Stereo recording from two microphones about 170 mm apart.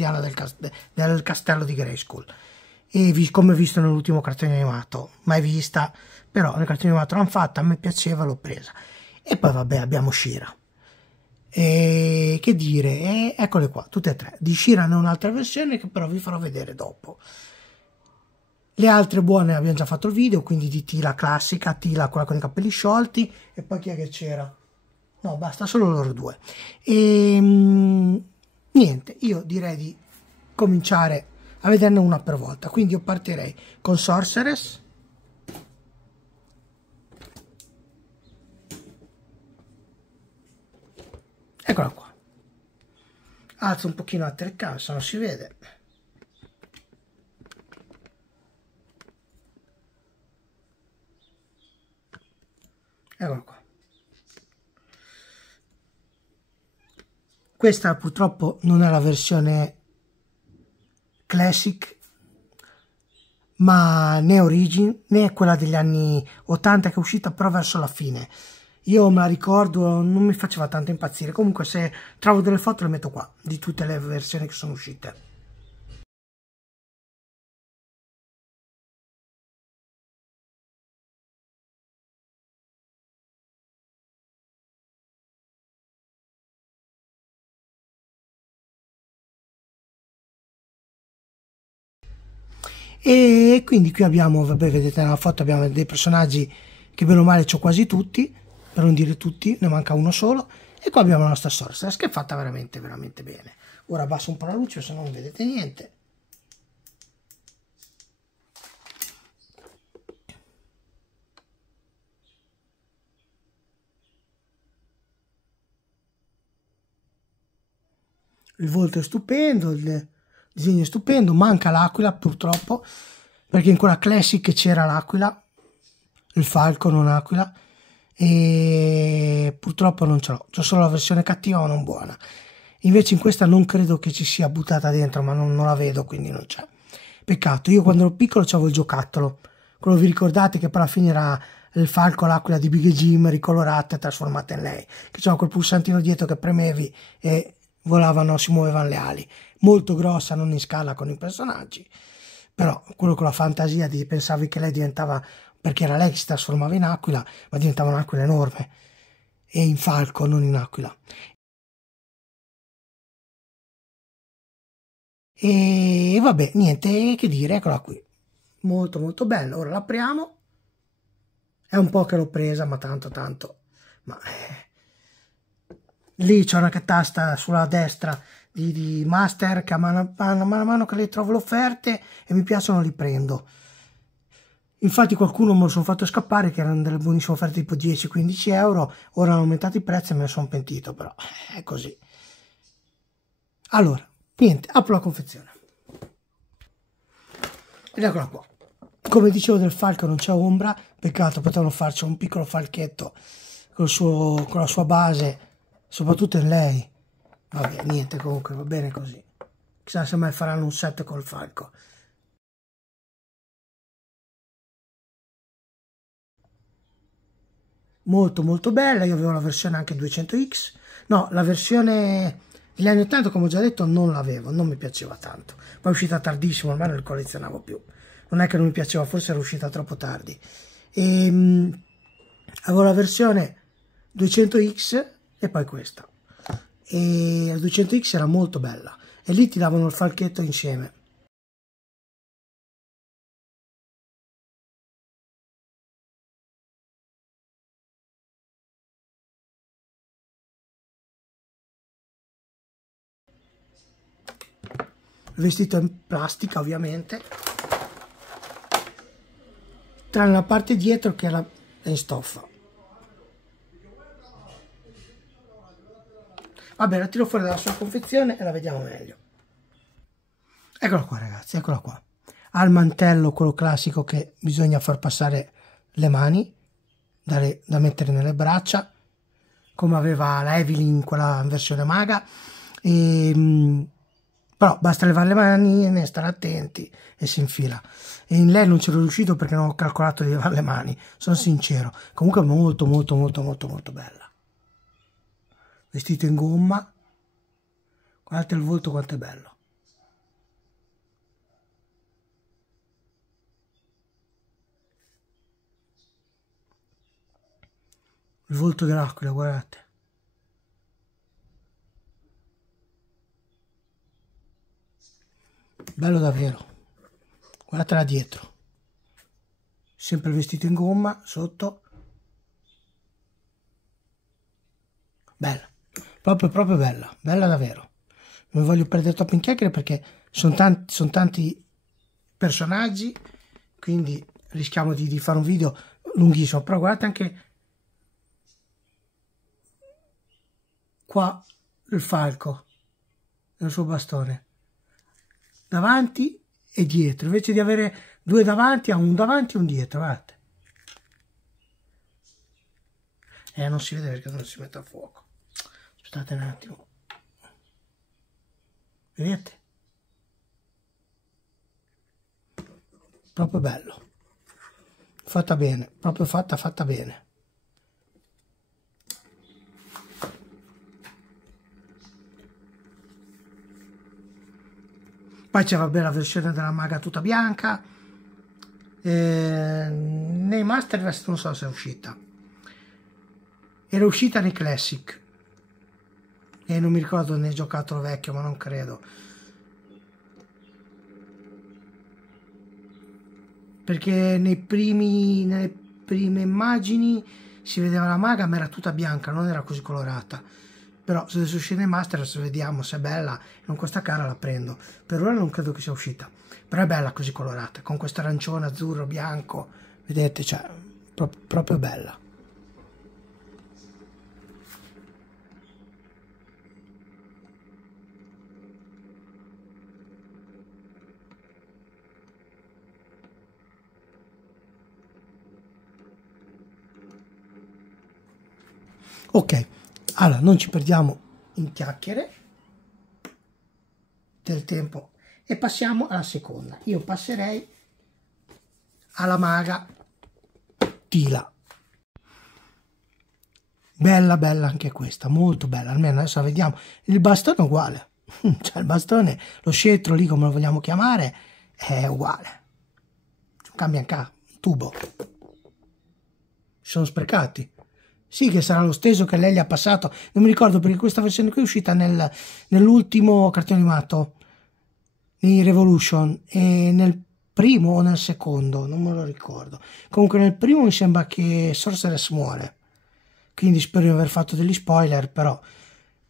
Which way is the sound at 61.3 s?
20° left (ahead or behind).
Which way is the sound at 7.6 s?
15° right (ahead or behind).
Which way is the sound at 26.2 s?
25° left (ahead or behind).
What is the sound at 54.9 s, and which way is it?
Filing, 5° left (ahead or behind).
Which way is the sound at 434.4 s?
25° left (ahead or behind).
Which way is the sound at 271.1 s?
15° left (ahead or behind).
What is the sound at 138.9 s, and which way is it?
Speech, 20° left (ahead or behind).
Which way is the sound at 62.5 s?
15° left (ahead or behind).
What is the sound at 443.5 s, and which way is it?
Speech, 40° left (ahead or behind).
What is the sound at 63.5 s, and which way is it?
Speech, 25° left (ahead or behind).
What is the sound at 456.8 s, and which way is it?
Speech, 30° left (ahead or behind).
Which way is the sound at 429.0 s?
15° left (ahead or behind).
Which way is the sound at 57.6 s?
5° left (ahead or behind).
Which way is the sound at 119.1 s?
15° left (ahead or behind).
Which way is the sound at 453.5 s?
20° left (ahead or behind).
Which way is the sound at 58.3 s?
30° left (ahead or behind).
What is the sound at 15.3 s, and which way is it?
Speech, 45° left (ahead or behind).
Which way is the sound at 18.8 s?
30° left (ahead or behind).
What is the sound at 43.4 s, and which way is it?
Speech, 5° left (ahead or behind).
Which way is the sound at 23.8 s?
Centre (ahead or behind).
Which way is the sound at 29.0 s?
5° left (ahead or behind).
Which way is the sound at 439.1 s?
Centre (ahead or behind).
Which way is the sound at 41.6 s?
10° left (ahead or behind).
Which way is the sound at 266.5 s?
5° left (ahead or behind).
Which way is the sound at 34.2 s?
10° left (ahead or behind).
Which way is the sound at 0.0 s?
30° left (ahead or behind).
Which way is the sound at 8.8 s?
20° left (ahead or behind).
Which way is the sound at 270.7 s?
Centre (ahead or behind).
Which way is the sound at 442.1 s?
10° left (ahead or behind).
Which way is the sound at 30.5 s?
10° left (ahead or behind).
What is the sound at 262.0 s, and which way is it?
Speech, 25° left (ahead or behind).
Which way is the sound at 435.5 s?
30° right (ahead or behind).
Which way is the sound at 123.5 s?
35° left (ahead or behind).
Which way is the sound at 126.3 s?
35° left (ahead or behind).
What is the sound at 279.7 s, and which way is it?
Speech, 10° left (ahead or behind).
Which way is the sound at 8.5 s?
5° left (ahead or behind).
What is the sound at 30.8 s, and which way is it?
A man's voice, 25° left (ahead or behind).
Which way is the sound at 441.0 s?
30° left (ahead or behind).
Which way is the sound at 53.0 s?
5° left (ahead or behind).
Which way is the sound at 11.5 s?
30° left (ahead or behind).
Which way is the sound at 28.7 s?
25° left (ahead or behind).